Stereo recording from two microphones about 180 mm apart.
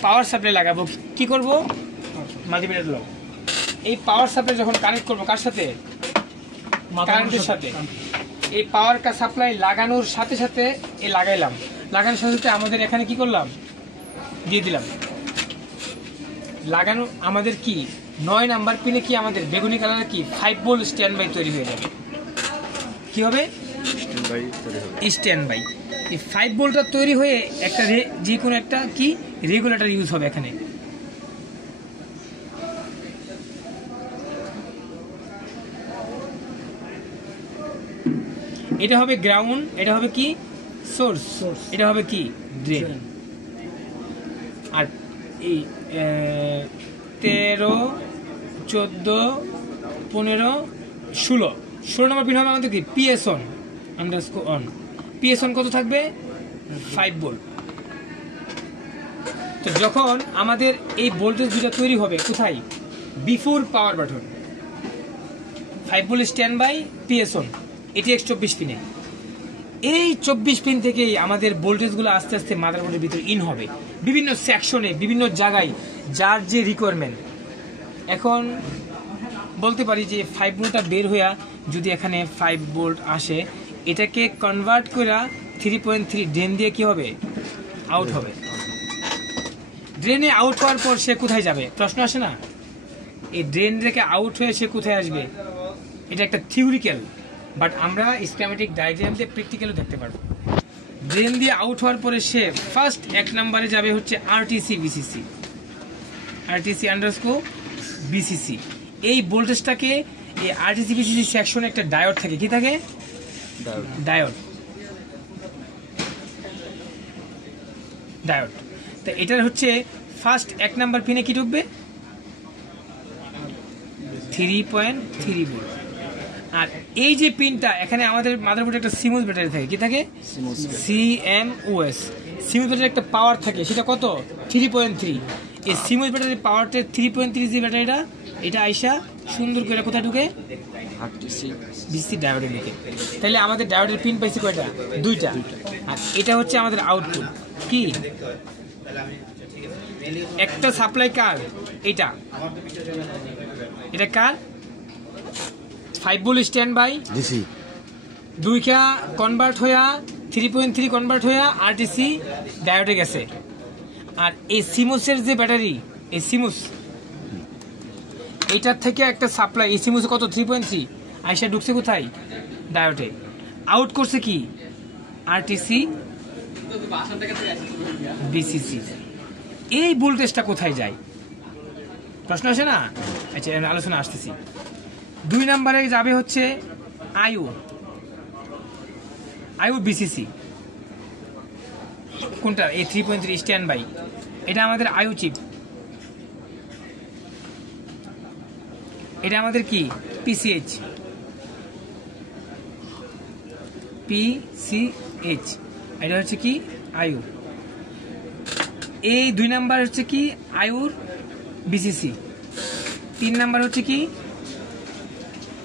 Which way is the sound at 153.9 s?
40° right (ahead or behind).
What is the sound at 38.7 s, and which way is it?
A man's voice, 40° right (ahead or behind).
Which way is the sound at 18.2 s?
25° right (ahead or behind).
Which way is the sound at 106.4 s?
50° right (ahead or behind).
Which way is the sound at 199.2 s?
50° right (ahead or behind).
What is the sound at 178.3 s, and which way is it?
A man's voice, 50° right (ahead or behind).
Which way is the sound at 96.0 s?
40° right (ahead or behind).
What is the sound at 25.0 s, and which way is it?
Speech, 65° right (ahead or behind).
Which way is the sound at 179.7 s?
45° right (ahead or behind).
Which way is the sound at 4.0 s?
35° right (ahead or behind).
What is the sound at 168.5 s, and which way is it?
Speech, 20° right (ahead or behind).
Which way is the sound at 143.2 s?
30° right (ahead or behind).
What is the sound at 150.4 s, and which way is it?
Speech, 40° right (ahead or behind).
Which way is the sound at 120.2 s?
45° right (ahead or behind).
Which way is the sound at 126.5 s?
45° right (ahead or behind).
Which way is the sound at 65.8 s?
35° right (ahead or behind).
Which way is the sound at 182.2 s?
50° right (ahead or behind).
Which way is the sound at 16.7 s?
35° right (ahead or behind).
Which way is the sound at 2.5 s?
20° right (ahead or behind).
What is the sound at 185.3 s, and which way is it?
A man's voice, 50° right (ahead or behind).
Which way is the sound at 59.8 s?
35° right (ahead or behind).